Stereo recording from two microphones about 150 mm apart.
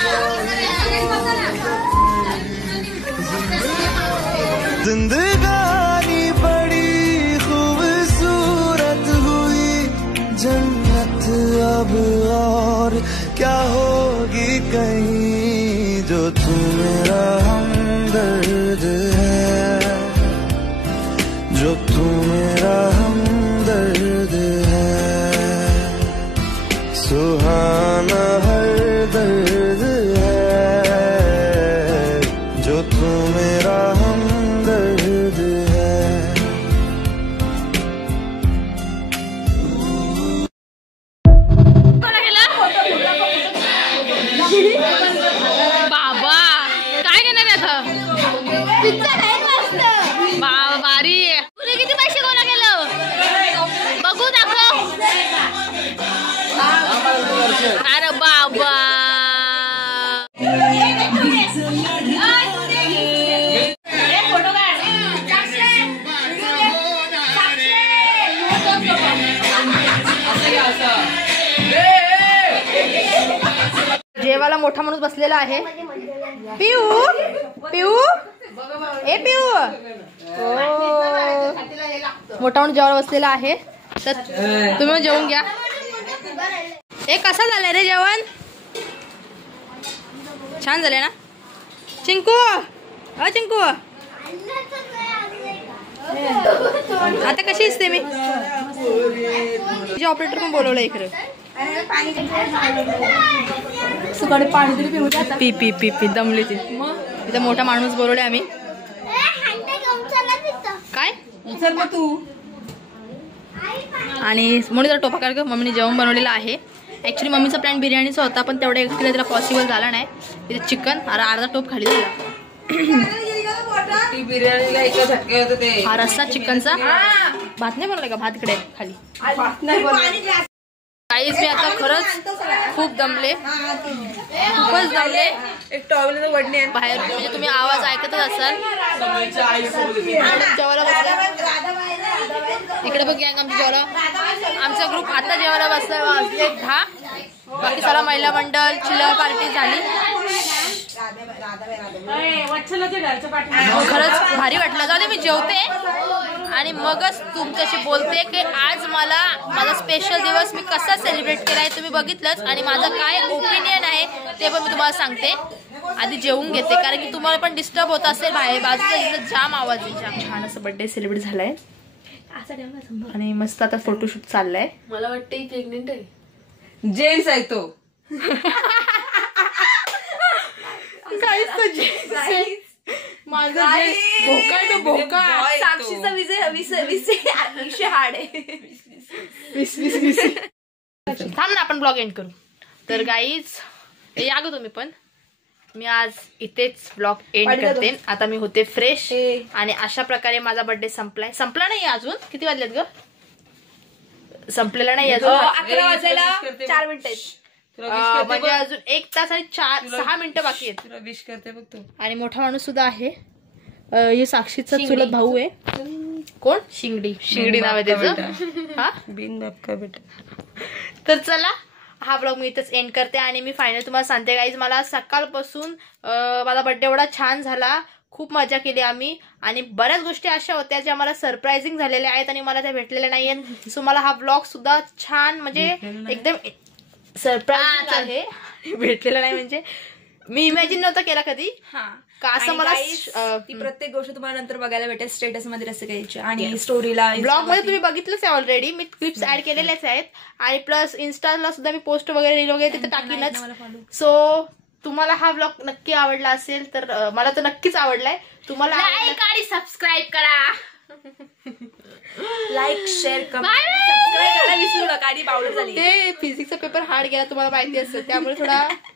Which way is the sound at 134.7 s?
Centre (ahead or behind).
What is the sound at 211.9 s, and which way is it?
Speech, 80° right.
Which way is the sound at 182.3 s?
25° left (ahead or behind).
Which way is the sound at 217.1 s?
15° left (ahead or behind).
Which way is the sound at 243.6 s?
25° right (ahead or behind).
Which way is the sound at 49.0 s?
25° right (ahead or behind).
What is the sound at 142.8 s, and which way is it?
A woman's voice, 70° right (ahead or behind).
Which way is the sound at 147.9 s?
5° right (ahead or behind).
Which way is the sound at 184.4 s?
40° left (ahead or behind).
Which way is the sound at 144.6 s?
5° right (ahead or behind).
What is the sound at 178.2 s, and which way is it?
Laughter, 50° left (ahead or behind).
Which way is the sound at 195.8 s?
10° left (ahead or behind).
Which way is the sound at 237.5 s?
20° right (ahead or behind).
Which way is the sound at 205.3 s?
50° right (ahead or behind).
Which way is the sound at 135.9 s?
90° right.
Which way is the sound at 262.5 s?
25° right (ahead or behind).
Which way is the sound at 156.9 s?
Centre (ahead or behind).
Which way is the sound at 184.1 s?
15° left (ahead or behind).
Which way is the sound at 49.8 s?
50° right (ahead or behind).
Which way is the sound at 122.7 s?
70° right (ahead or behind).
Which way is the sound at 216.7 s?
10° right (ahead or behind).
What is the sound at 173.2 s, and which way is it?
Speech, 20° left (ahead or behind).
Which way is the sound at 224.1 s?
15° left (ahead or behind).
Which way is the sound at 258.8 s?
10° right (ahead or behind).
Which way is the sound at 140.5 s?
50° left (ahead or behind).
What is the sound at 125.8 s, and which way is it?
A woman's voice, 15° left (ahead or behind).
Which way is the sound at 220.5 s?
10° left (ahead or behind).